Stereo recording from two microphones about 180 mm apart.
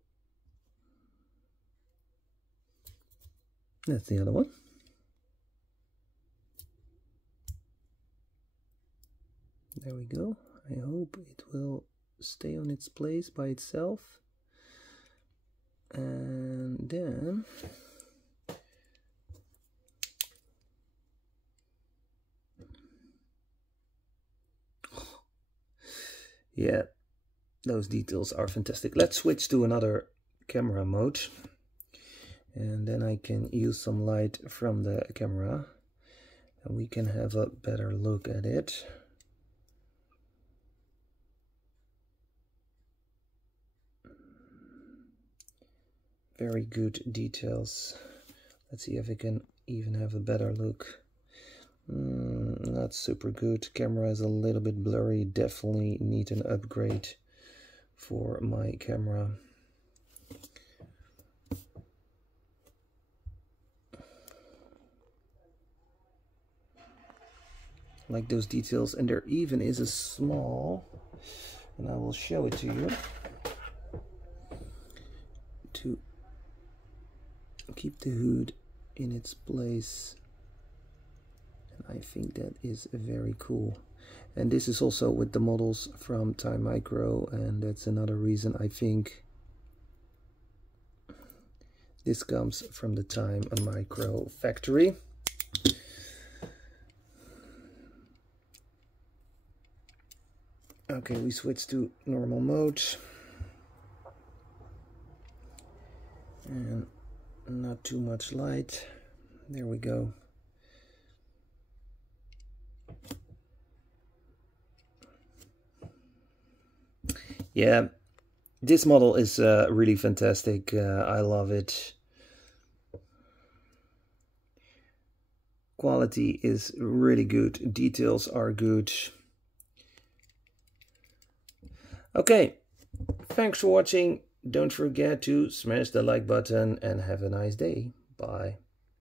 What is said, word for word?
That's the other one. There we go. I hope it will stay on its place by itself. And then yeah, those details are fantastic. Let's switch to another camera mode, and then I can use some light from the camera and we can have a better look at it. Very good details. Let's see if we can even have a better look. Mm, not super good. Camera is a little bit blurry. Definitely need an upgrade for my camera. Like those details, and there even is a small, and I will show it to you to keep the hood in its place, and I think that is very cool. And this is also with the models from Time Micro, and that's another reason I think this comes from the Time Micro factory. Okay, we switch to normal mode, and not too much light. There we go. Yeah, this model is uh, really fantastic. Uh, I love it. Quality is really good. Details are good. Okay, thanks for watching. Don't forget to smash the like button and have a nice day. Bye.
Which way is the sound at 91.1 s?
5° left (ahead or behind).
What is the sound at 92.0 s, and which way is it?
Speech, centre (ahead or behind).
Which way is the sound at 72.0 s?
20° right (ahead or behind).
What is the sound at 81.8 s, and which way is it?
Speech, 10° left (ahead or behind).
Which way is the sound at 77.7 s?
10° left (ahead or behind).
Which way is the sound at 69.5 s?
Centre (ahead or behind).